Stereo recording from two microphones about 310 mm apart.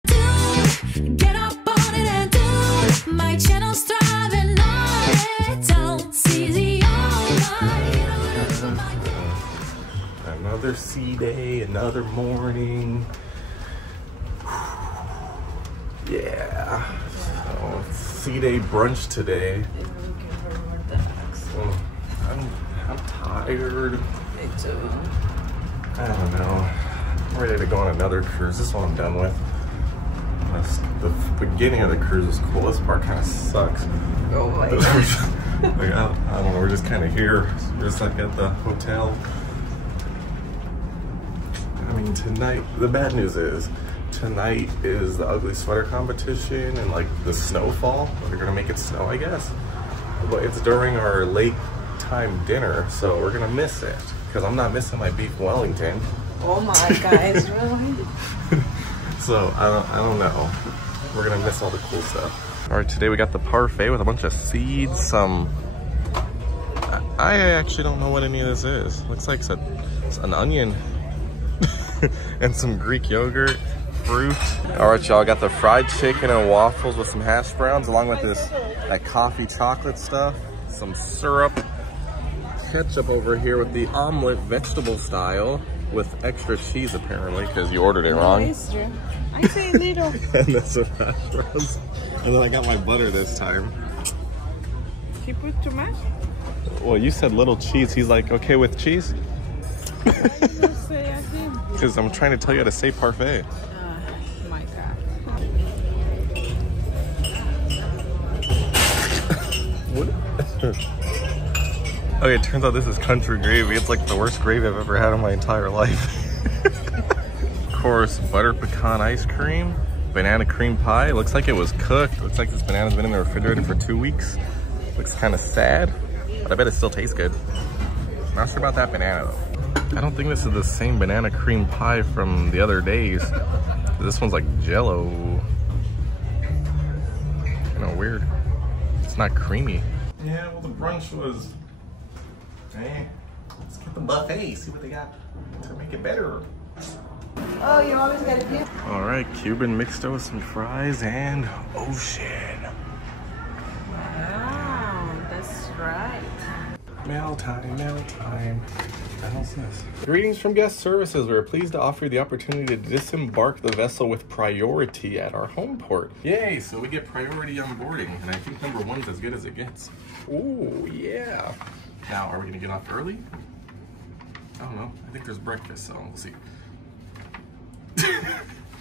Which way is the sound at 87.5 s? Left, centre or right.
Centre.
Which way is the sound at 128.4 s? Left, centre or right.
Centre.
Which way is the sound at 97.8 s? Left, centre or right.
Left.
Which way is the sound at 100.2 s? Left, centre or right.
Left.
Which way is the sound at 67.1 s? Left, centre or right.
Centre.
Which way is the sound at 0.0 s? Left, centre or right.
Centre.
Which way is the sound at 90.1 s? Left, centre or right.
Centre.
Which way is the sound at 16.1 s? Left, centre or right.
Centre.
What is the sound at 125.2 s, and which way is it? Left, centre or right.
Speech, centre.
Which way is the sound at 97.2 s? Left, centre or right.
Left.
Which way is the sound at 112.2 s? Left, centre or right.
Centre.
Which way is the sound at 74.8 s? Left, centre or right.
Centre.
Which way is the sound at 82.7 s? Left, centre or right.
Centre.